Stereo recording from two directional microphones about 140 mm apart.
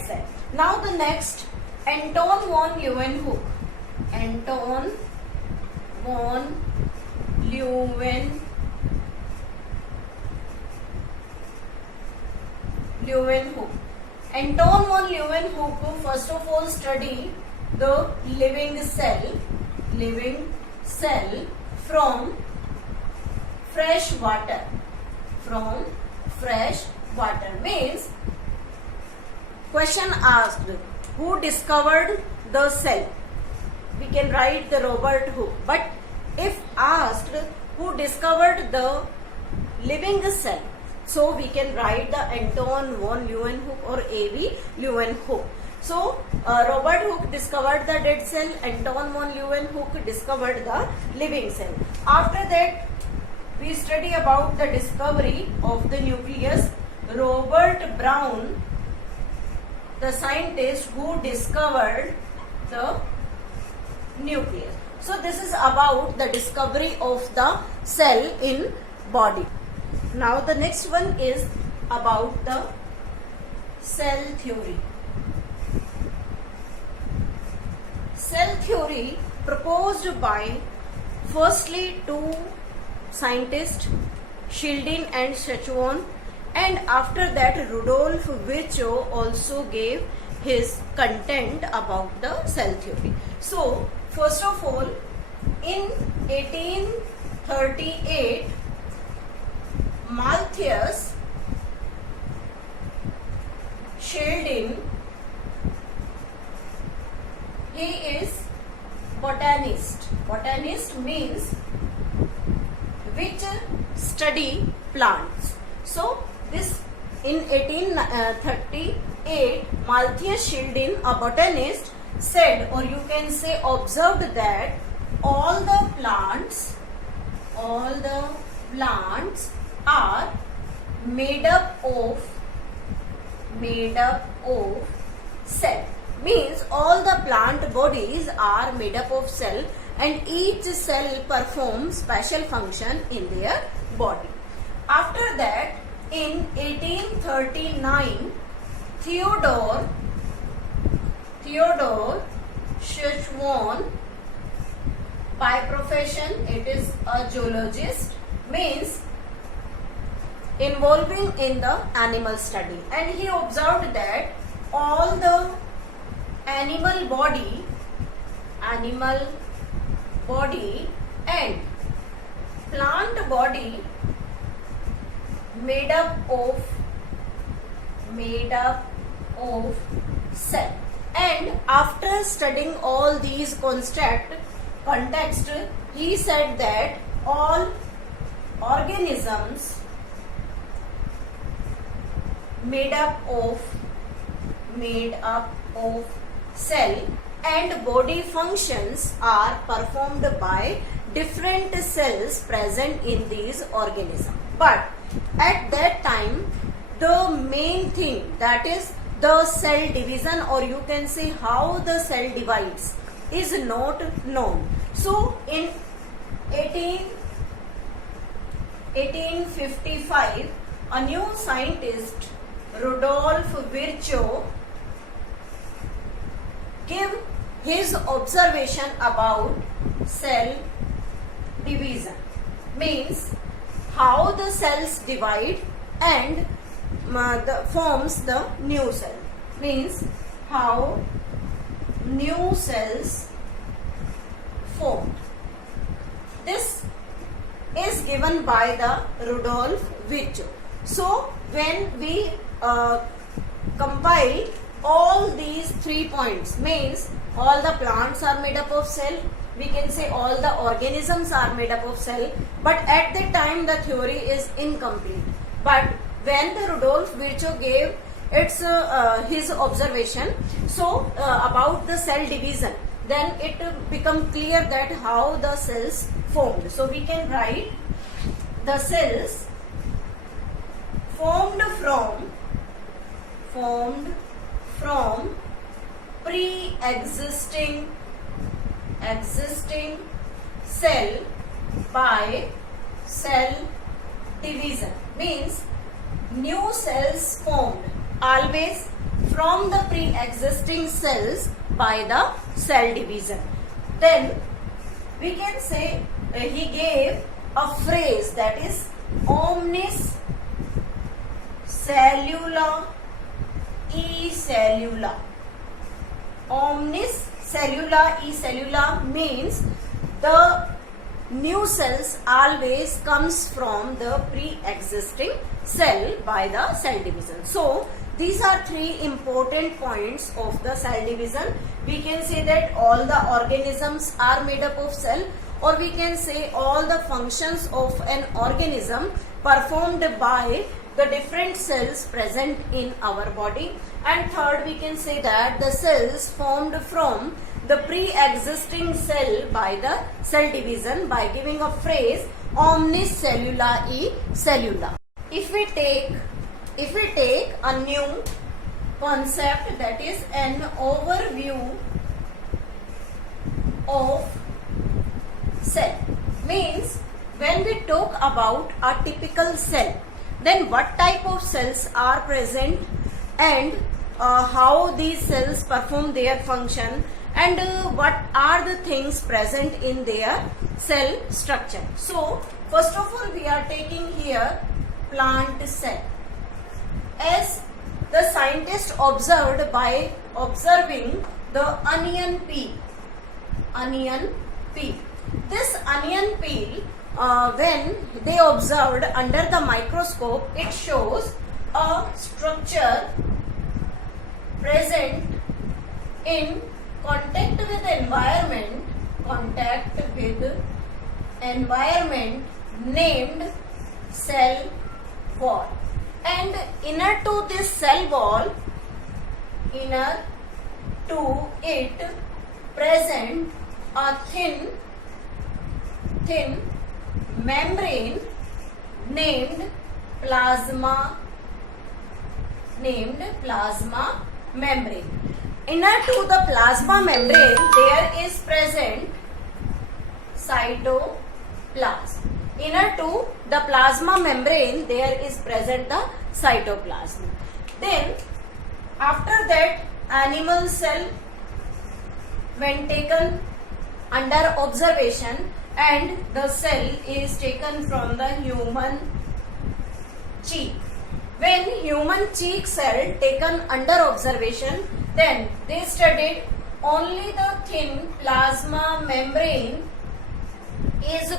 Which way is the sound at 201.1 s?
15° right (ahead or behind).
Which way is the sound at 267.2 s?
25° right (ahead or behind).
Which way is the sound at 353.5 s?
25° right (ahead or behind).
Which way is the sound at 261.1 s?
20° right (ahead or behind).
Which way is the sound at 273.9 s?
25° right (ahead or behind).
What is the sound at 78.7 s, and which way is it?
Speech, 15° right (ahead or behind).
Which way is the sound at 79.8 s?
10° right (ahead or behind).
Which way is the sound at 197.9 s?
5° right (ahead or behind).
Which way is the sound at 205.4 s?
20° right (ahead or behind).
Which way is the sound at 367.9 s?
15° right (ahead or behind).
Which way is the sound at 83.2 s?
15° right (ahead or behind).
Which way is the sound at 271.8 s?
15° right (ahead or behind).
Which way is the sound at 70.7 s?
15° right (ahead or behind).